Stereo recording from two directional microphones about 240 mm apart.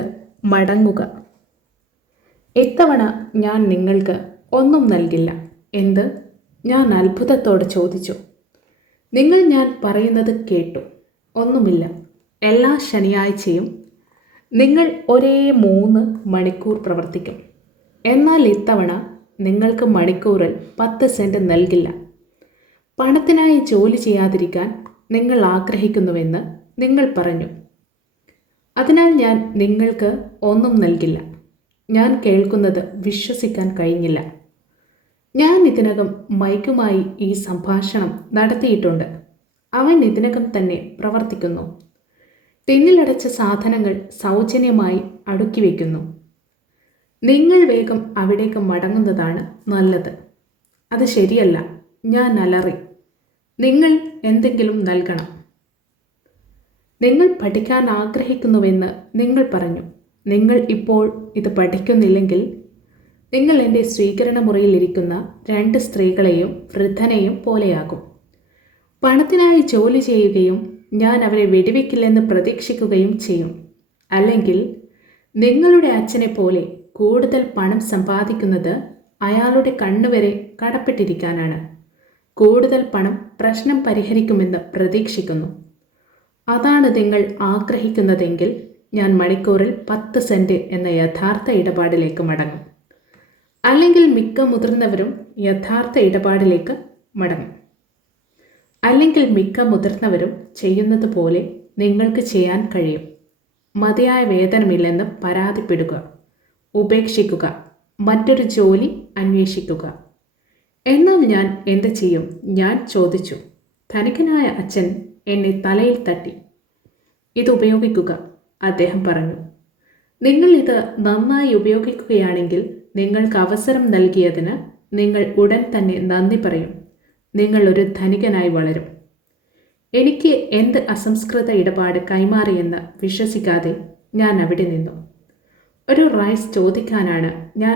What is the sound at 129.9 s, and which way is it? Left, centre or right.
Speech, left.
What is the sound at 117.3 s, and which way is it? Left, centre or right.
Speech, left.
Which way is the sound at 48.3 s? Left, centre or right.
Left.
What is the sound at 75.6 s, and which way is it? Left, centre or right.
A woman's voice, left.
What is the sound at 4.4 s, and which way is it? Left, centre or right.
A woman's voice, left.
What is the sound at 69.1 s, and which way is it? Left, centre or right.
A woman's voice, left.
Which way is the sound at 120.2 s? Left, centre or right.
Left.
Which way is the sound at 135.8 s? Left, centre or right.
Left.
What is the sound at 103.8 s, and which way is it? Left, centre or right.
A woman's voice, left.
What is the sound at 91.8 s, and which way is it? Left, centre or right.
A woman's voice, left.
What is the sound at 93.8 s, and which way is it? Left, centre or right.
A woman's voice, left.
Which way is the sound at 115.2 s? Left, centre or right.
Left.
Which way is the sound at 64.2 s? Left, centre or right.
Left.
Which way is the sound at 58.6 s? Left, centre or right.
Left.